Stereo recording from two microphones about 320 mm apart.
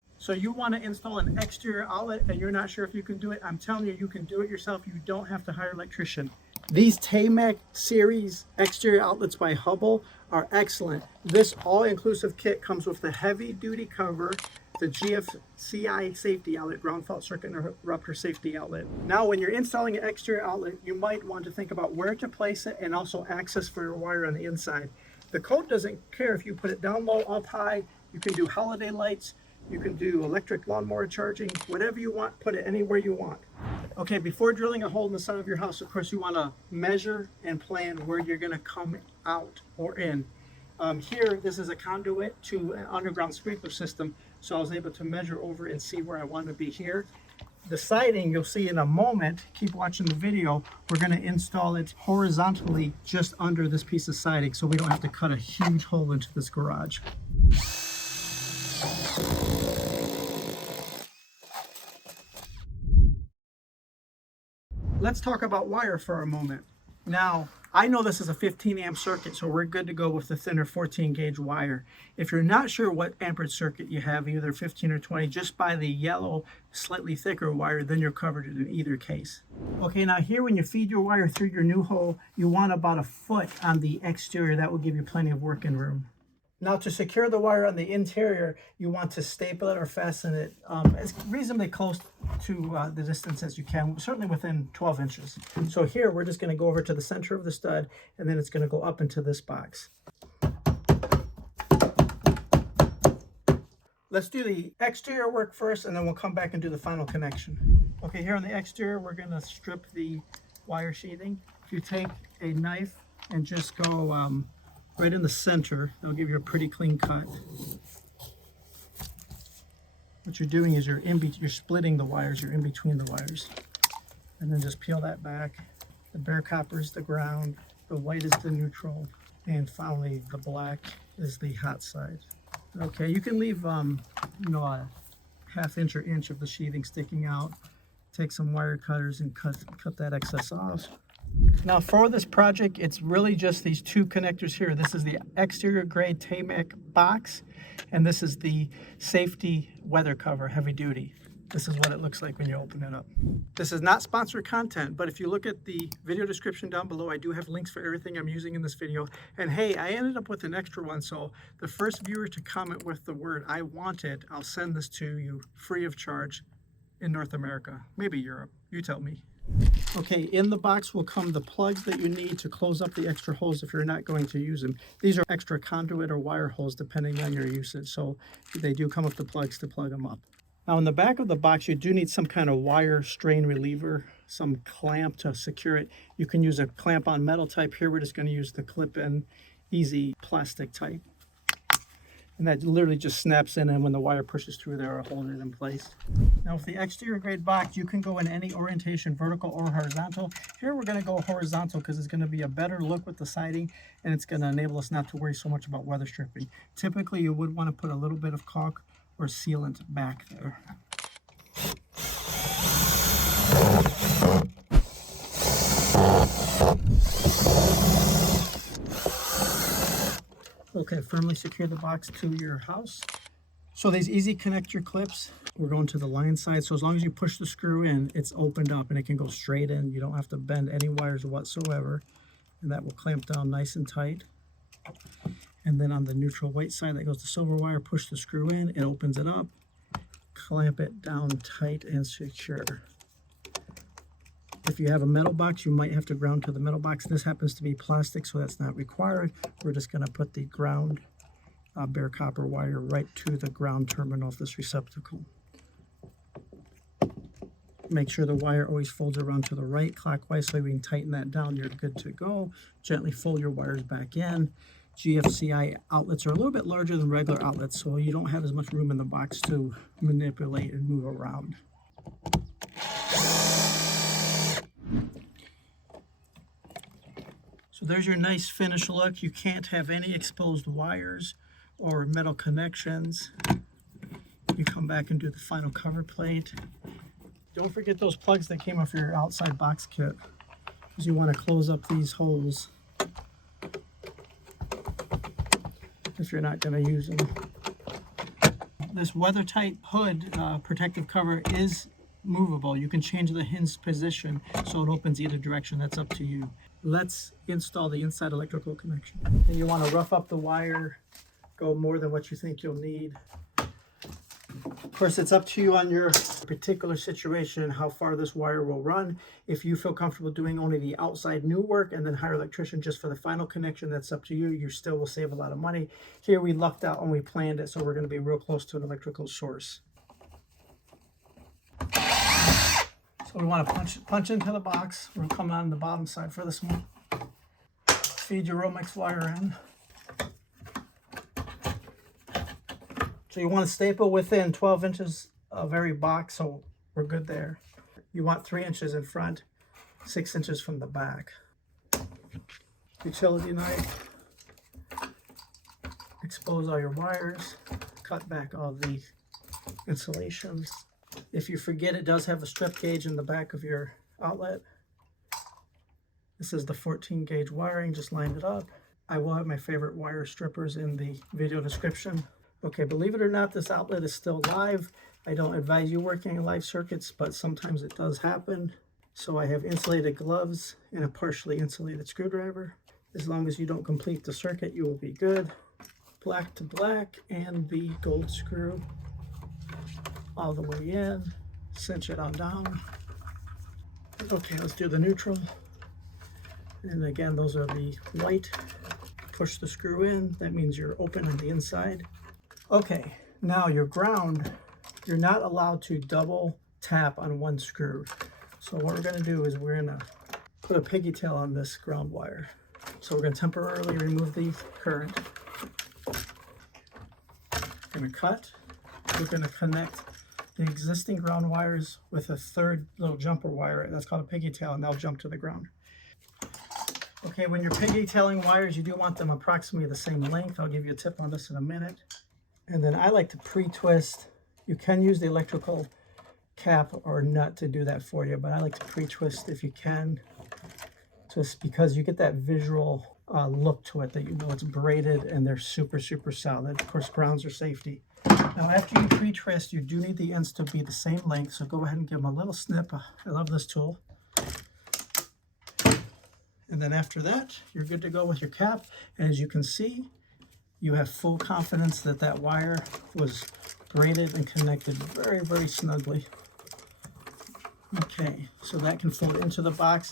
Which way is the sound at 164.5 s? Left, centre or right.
Centre.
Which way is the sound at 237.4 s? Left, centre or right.
Right.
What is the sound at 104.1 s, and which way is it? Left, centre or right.
Speech, centre.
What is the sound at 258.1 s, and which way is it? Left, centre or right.
Speech, right.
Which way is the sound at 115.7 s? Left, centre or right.
Right.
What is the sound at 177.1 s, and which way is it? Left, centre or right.
Speech, centre.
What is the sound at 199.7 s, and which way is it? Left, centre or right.
Speech, centre.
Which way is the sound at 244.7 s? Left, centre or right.
Right.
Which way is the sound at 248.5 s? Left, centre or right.
Right.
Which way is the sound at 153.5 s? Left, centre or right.
Centre.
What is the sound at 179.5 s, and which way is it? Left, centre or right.
Speech, centre.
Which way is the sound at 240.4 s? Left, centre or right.
Right.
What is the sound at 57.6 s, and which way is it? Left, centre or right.
Drill, centre.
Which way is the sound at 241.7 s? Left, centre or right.
Centre.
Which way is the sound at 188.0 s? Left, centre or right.
Right.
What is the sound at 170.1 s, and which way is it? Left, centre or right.
Speech, centre.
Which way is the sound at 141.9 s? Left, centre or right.
Right.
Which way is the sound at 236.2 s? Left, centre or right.
Right.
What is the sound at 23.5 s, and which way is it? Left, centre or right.
Speech, centre.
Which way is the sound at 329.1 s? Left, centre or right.
Centre.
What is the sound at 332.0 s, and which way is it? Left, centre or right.
Drill, centre.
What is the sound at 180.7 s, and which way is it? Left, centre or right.
Speech, centre.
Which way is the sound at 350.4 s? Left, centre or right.
Centre.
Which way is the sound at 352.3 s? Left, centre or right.
Centre.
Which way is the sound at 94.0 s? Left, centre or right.
Centre.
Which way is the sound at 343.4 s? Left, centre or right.
Centre.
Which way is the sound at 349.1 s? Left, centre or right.
Centre.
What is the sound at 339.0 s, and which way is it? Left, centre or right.
Speech, centre.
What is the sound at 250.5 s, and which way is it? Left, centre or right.
Speech, centre.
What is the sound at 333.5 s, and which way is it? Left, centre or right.
Speech, centre.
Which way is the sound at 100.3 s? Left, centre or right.
Centre.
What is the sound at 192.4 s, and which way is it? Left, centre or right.
Speech, right.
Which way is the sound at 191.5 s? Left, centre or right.
Centre.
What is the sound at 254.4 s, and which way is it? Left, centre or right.
Speech, centre.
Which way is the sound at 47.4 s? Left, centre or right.
Centre.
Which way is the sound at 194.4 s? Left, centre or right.
Centre.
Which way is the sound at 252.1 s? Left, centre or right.
Right.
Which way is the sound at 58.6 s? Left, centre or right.
Centre.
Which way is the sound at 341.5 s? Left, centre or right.
Centre.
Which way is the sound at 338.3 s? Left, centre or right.
Centre.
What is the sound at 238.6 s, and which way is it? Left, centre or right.
Speech, centre.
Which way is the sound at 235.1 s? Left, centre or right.
Centre.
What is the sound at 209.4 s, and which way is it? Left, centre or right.
Speech, centre.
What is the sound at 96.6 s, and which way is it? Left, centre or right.
Speech, centre.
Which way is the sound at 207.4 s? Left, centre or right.
Centre.